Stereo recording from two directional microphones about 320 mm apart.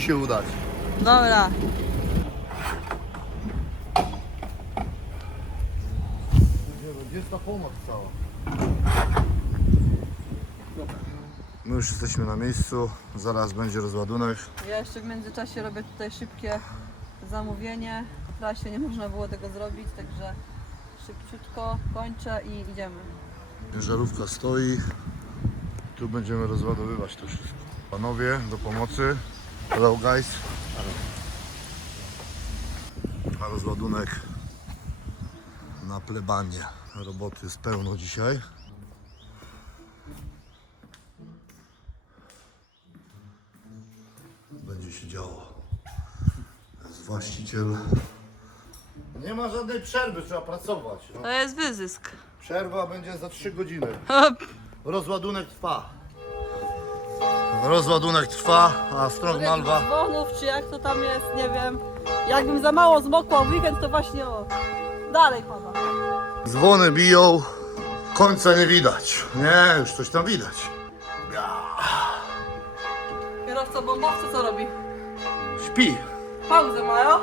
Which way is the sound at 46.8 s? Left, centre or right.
Centre.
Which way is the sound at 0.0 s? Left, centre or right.
Centre.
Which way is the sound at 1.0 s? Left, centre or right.
Centre.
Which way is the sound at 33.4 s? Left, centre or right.
Centre.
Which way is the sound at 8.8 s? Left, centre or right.
Centre.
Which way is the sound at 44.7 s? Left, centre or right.
Centre.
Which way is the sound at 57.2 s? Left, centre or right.
Centre.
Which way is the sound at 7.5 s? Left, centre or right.
Left.